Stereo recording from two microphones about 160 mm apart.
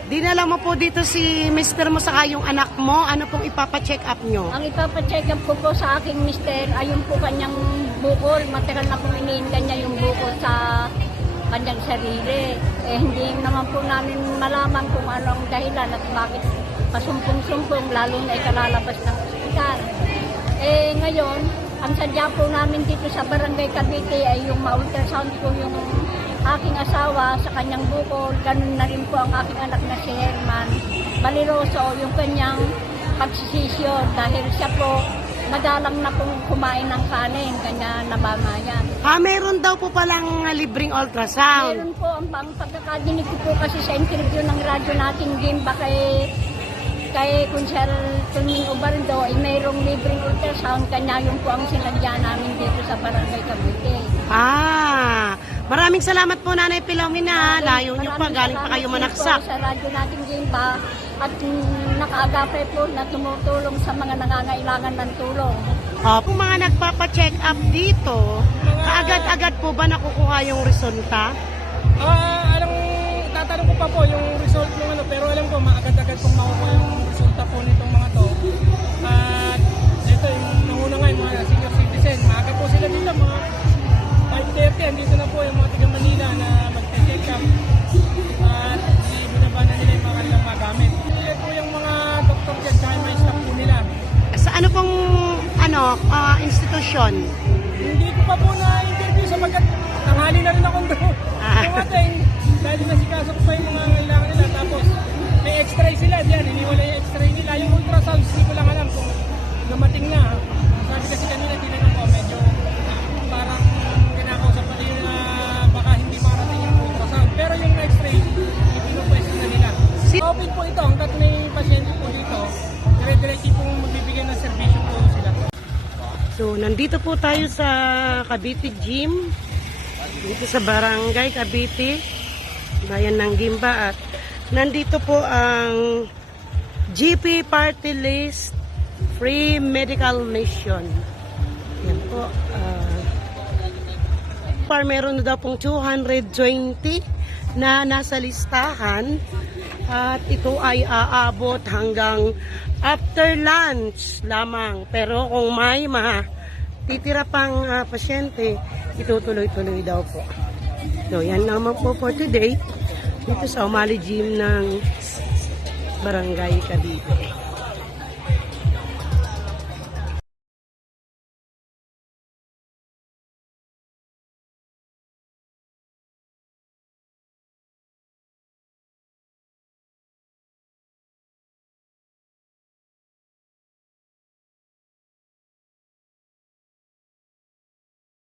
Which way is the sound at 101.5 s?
5° right (ahead or behind).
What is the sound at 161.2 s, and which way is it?
Speech, 15° right (ahead or behind).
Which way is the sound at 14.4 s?
Centre (ahead or behind).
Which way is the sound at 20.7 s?
Centre (ahead or behind).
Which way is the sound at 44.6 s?
Centre (ahead or behind).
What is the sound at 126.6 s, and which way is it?
Speech, 5° left (ahead or behind).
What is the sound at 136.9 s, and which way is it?
A woman's voice, 20° right (ahead or behind).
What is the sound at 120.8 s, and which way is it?
Music, 30° right (ahead or behind).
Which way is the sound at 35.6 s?
Centre (ahead or behind).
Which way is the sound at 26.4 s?
Centre (ahead or behind).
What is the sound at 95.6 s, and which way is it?
Music, centre (ahead or behind).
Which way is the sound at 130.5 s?
15° right (ahead or behind).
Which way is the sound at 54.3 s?
5° right (ahead or behind).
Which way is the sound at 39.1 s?
15° right (ahead or behind).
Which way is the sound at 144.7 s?
30° right (ahead or behind).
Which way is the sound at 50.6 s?
Centre (ahead or behind).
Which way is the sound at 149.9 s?
30° right (ahead or behind).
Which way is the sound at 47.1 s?
5° right (ahead or behind).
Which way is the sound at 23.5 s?
Centre (ahead or behind).